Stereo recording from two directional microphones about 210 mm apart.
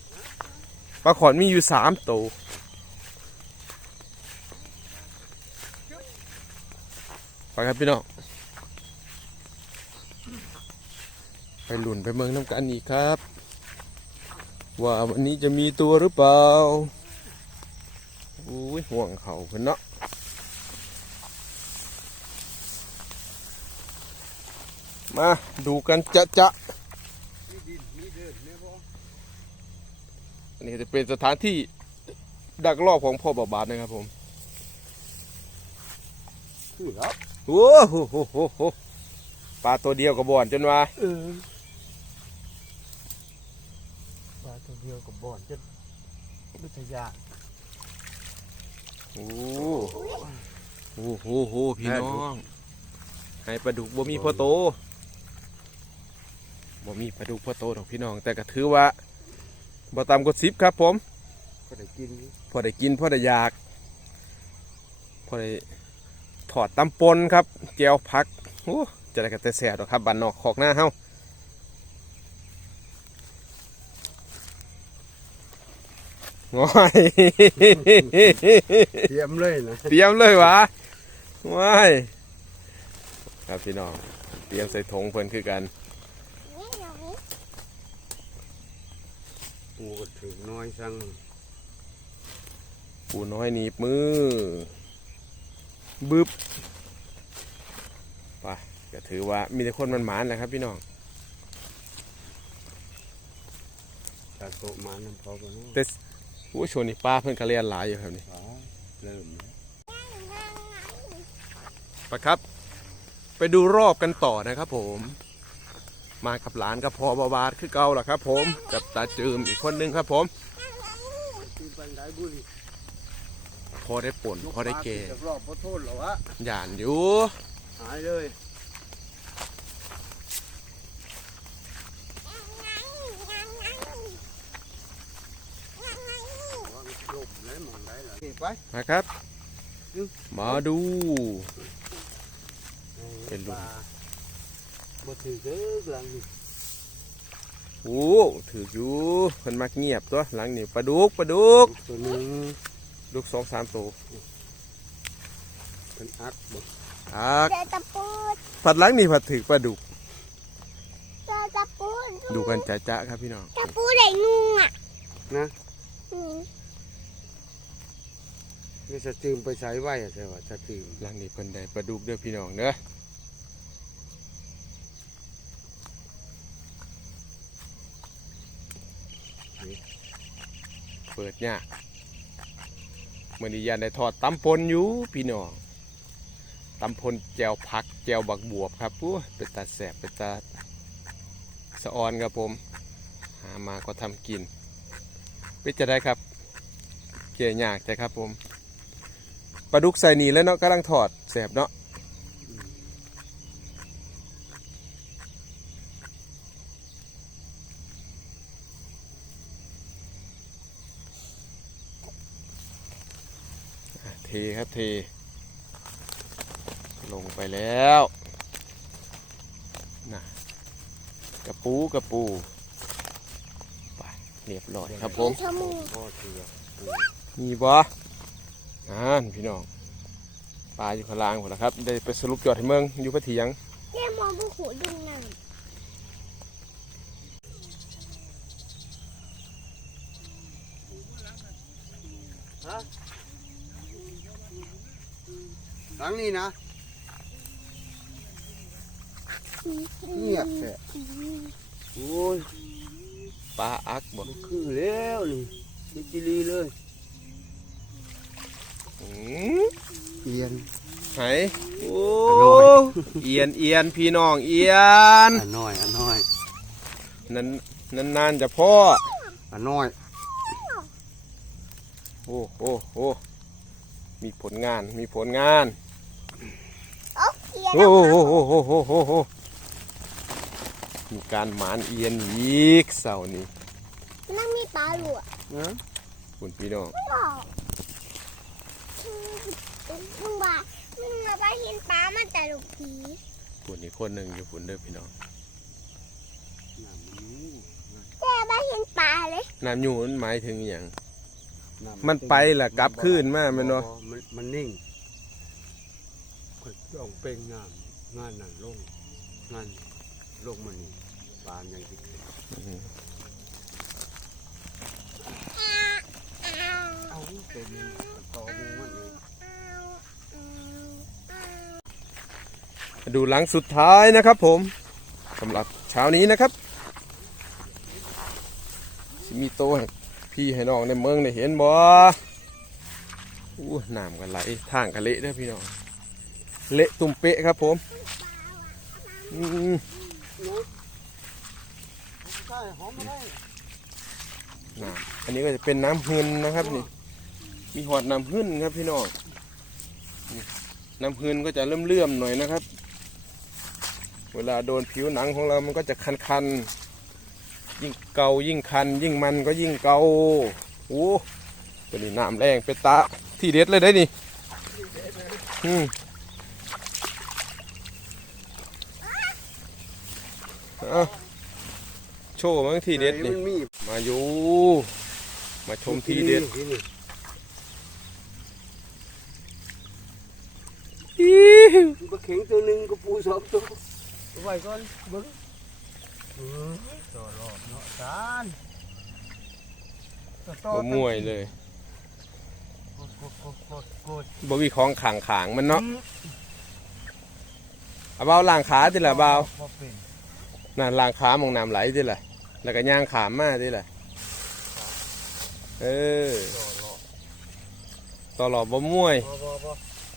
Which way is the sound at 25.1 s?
10° left (ahead or behind).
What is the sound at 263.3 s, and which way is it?
Speech, 5° left (ahead or behind).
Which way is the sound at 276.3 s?
5° left (ahead or behind).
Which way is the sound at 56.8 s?
5° left (ahead or behind).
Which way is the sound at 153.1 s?
10° left (ahead or behind).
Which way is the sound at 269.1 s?
10° right (ahead or behind).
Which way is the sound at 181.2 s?
5° left (ahead or behind).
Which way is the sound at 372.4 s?
5° left (ahead or behind).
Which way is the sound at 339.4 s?
5° left (ahead or behind).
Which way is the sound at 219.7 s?
Centre (ahead or behind).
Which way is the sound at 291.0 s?
40° right (ahead or behind).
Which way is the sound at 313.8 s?
15° left (ahead or behind).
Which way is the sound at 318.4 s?
45° right (ahead or behind).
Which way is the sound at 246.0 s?
Centre (ahead or behind).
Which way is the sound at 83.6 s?
10° left (ahead or behind).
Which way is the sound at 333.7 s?
15° left (ahead or behind).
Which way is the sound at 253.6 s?
Centre (ahead or behind).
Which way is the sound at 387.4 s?
Centre (ahead or behind).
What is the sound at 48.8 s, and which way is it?
Speech, 5° left (ahead or behind).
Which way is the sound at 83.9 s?
10° right (ahead or behind).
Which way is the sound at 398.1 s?
10° left (ahead or behind).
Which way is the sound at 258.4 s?
Centre (ahead or behind).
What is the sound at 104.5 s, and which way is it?
Speech, 10° left (ahead or behind).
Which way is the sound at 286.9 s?
20° right (ahead or behind).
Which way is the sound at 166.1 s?
25° right (ahead or behind).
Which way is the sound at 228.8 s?
5° left (ahead or behind).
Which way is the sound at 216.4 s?
5° right (ahead or behind).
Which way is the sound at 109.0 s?
50° left (ahead or behind).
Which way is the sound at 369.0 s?
50° left (ahead or behind).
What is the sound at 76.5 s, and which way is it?
Speech, 15° left (ahead or behind).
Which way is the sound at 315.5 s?
45° right (ahead or behind).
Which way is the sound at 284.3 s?
20° right (ahead or behind).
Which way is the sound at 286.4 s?
10° left (ahead or behind).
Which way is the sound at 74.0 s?
15° left (ahead or behind).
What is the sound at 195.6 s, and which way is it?
Speech, 5° left (ahead or behind).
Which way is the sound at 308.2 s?
5° right (ahead or behind).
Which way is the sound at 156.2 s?
10° left (ahead or behind).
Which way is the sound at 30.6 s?
5° left (ahead or behind).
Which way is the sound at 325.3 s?
Centre (ahead or behind).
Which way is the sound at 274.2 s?
10° left (ahead or behind).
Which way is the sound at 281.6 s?
10° left (ahead or behind).